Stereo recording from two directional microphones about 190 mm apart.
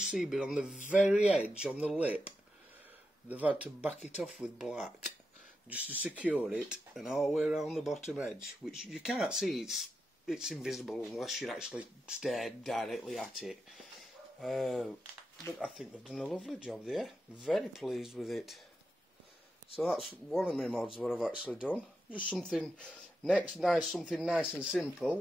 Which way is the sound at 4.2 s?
5° right (ahead or behind).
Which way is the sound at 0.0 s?
5° right (ahead or behind).